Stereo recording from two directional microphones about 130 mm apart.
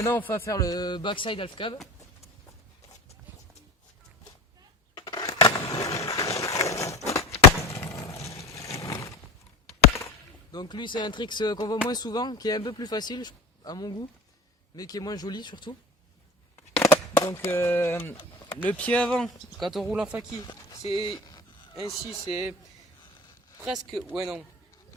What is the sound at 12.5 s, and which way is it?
Speech, 30° left (ahead or behind).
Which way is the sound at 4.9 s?
30° left (ahead or behind).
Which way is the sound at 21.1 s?
30° left (ahead or behind).